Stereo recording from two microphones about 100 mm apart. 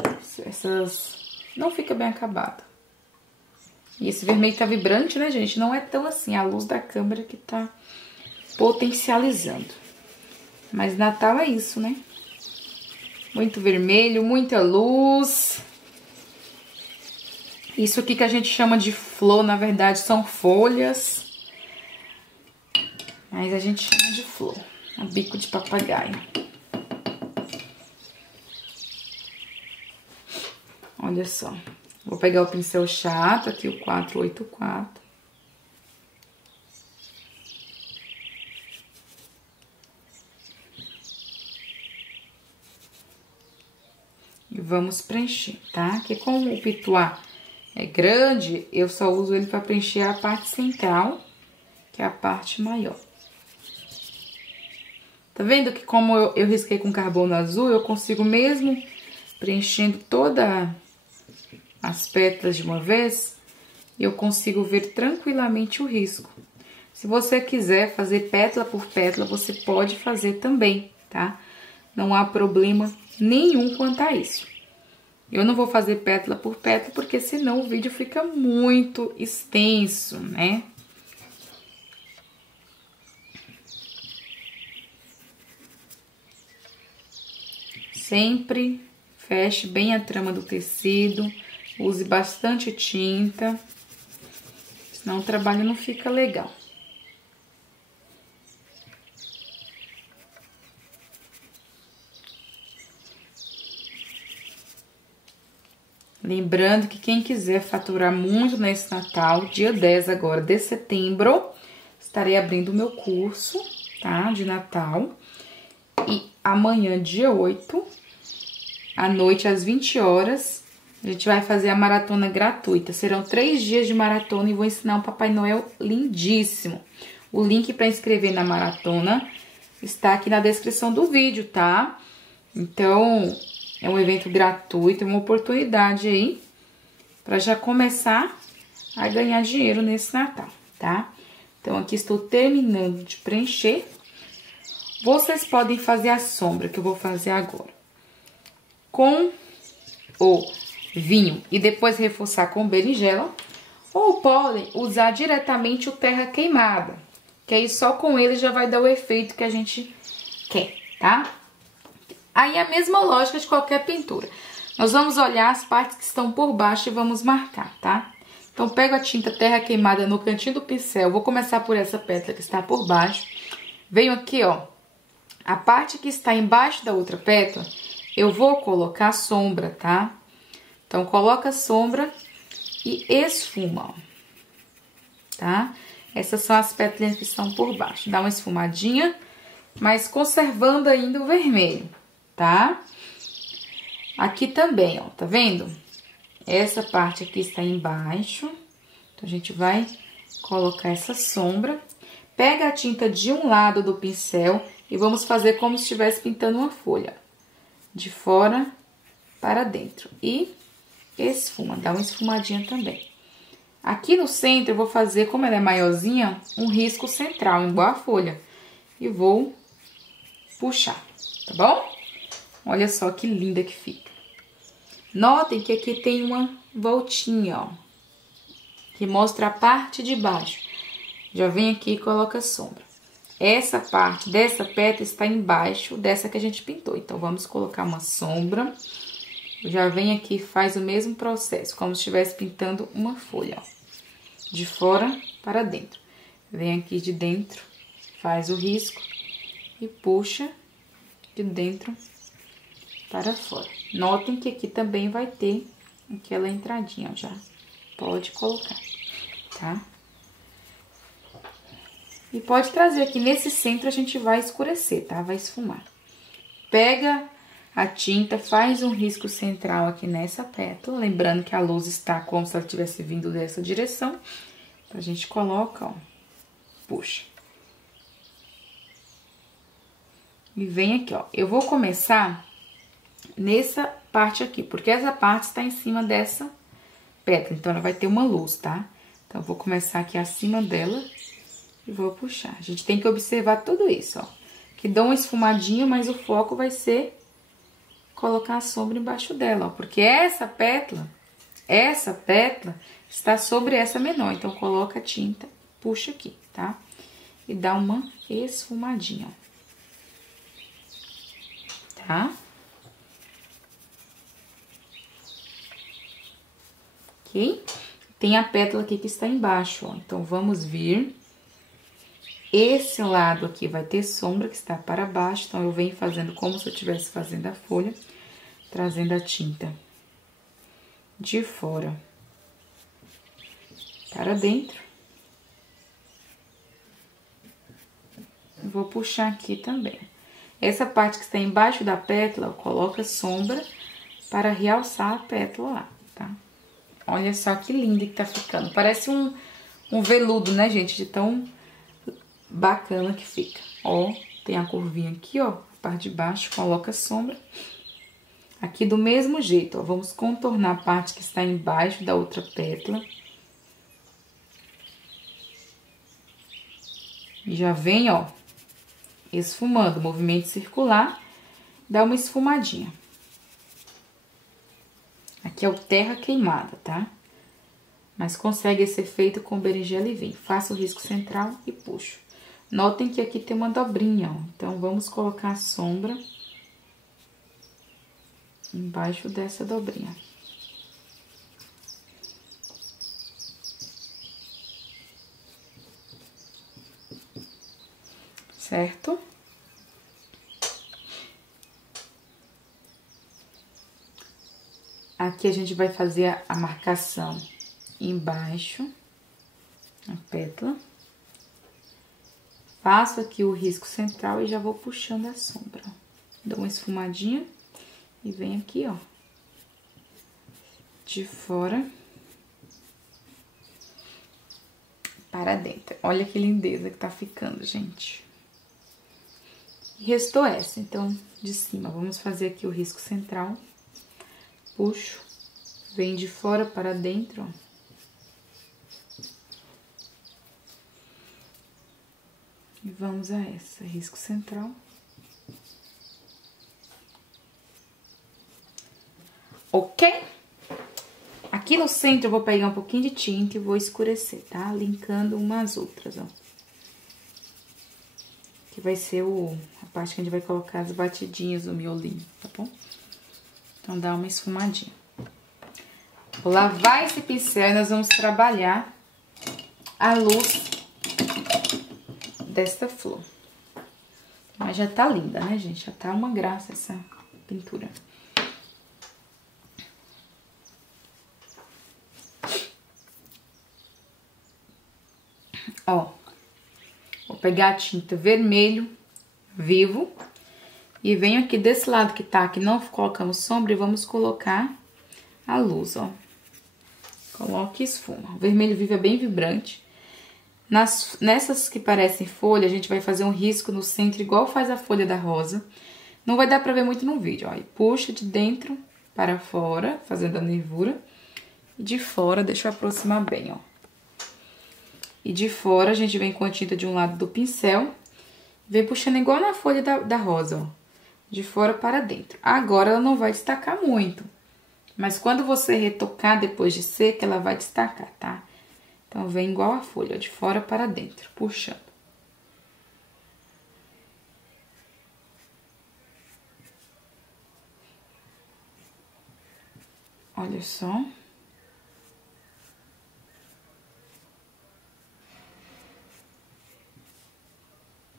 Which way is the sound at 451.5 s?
45° left (ahead or behind).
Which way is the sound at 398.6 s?
45° left (ahead or behind).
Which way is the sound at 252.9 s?
25° right (ahead or behind).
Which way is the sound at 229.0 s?
5° left (ahead or behind).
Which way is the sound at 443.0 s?
15° left (ahead or behind).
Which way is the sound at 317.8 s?
10° left (ahead or behind).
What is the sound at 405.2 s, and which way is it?
Speech, 15° left (ahead or behind).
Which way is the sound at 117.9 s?
25° right (ahead or behind).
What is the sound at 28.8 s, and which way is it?
Bird vocalization, 25° right (ahead or behind).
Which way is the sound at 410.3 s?
30° left (ahead or behind).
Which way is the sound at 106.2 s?
20° left (ahead or behind).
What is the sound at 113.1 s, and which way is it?
Speech, 25° right (ahead or behind).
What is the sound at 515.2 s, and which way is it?
Speech, 10° left (ahead or behind).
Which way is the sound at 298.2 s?
10° left (ahead or behind).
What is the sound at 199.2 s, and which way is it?
Speech, 10° left (ahead or behind).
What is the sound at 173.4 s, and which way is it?
Bird, 5° left (ahead or behind).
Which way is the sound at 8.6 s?
15° left (ahead or behind).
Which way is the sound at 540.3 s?
20° left (ahead or behind).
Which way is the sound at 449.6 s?
35° left (ahead or behind).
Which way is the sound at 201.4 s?
25° left (ahead or behind).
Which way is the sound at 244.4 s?
25° right (ahead or behind).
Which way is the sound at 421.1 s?
15° left (ahead or behind).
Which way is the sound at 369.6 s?
20° left (ahead or behind).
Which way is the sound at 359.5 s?
25° left (ahead or behind).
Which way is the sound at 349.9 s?
30° left (ahead or behind).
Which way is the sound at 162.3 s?
10° left (ahead or behind).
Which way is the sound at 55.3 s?
25° left (ahead or behind).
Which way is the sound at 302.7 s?
5° right (ahead or behind).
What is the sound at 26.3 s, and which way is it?
Dishes, 10° left (ahead or behind).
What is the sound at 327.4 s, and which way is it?
Speech, 20° left (ahead or behind).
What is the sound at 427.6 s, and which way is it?
Speech, 20° left (ahead or behind).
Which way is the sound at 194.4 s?
5° left (ahead or behind).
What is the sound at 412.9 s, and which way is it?
Speech, 5° left (ahead or behind).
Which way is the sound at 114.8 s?
30° left (ahead or behind).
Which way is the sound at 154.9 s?
25° left (ahead or behind).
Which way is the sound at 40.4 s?
25° right (ahead or behind).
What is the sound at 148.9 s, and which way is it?
Speech, 20° left (ahead or behind).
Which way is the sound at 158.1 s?
30° left (ahead or behind).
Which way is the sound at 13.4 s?
10° left (ahead or behind).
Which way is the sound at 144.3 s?
25° right (ahead or behind).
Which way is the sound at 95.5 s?
35° left (ahead or behind).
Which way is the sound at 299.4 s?
20° left (ahead or behind).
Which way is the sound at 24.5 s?
25° right (ahead or behind).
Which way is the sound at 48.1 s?
20° left (ahead or behind).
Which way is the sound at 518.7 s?
5° left (ahead or behind).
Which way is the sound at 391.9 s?
20° right (ahead or behind).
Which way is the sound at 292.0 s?
20° left (ahead or behind).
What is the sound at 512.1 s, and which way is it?
Speech, 30° left (ahead or behind).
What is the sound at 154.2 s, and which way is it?
Speech, 40° left (ahead or behind).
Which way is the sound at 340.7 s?
10° left (ahead or behind).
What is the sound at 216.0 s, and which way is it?
Speech, 20° left (ahead or behind).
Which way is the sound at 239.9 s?
5° left (ahead or behind).